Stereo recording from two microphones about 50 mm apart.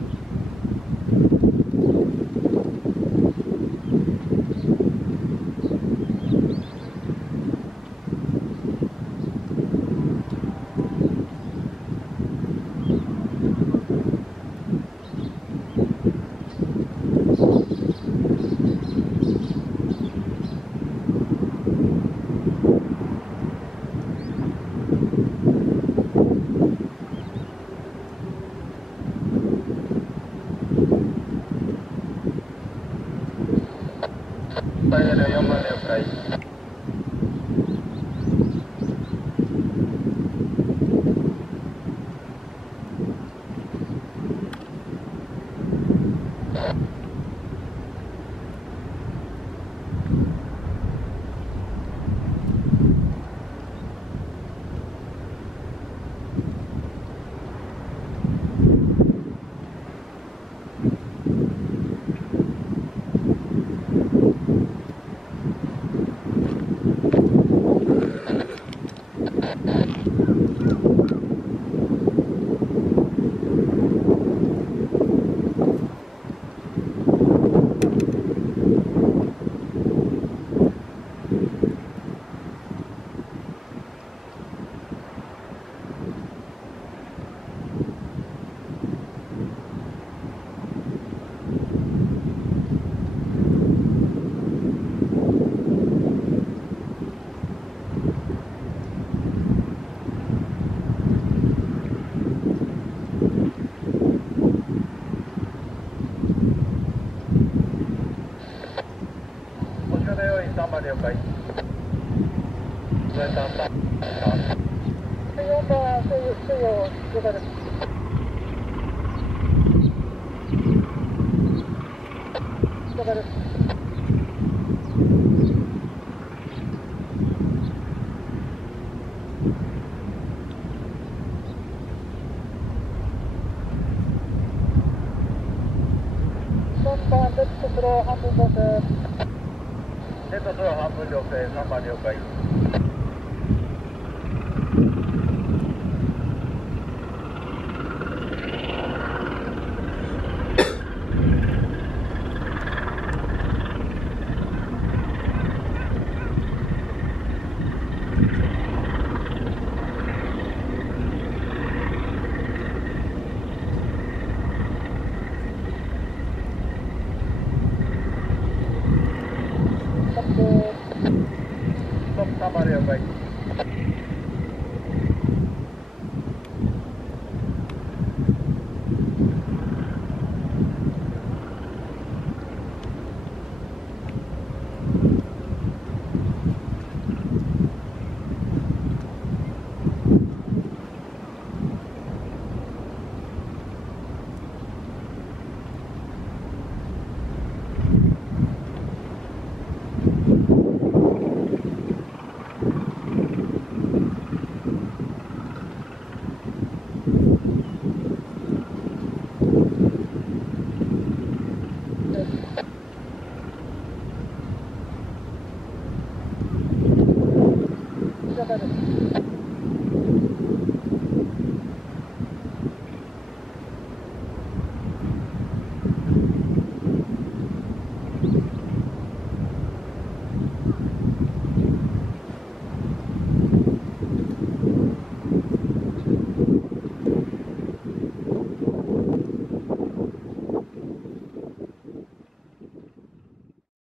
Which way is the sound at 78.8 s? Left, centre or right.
Centre.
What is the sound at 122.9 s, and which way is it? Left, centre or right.
Vehicle, centre.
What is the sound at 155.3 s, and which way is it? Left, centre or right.
Fowl, centre.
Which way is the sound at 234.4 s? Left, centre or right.
Centre.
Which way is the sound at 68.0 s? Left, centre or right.
Centre.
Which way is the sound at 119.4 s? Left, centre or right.
Centre.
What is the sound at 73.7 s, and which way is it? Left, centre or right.
Wind noise, centre.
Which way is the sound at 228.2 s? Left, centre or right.
Centre.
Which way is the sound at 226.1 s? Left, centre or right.
Centre.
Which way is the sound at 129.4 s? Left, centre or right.
Centre.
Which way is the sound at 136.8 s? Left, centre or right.
Centre.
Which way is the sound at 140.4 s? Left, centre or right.
Centre.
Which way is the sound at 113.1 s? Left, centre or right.
Centre.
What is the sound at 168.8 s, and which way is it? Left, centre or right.
Vehicle, centre.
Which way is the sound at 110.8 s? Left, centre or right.
Centre.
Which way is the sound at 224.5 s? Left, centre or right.
Centre.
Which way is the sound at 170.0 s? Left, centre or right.
Centre.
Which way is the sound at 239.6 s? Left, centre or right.
Centre.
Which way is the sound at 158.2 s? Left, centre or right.
Centre.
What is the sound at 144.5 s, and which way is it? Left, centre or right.
Vehicle, centre.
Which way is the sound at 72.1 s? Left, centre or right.
Centre.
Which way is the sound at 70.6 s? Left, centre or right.
Left.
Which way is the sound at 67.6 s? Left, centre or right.
Centre.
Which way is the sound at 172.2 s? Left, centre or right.
Centre.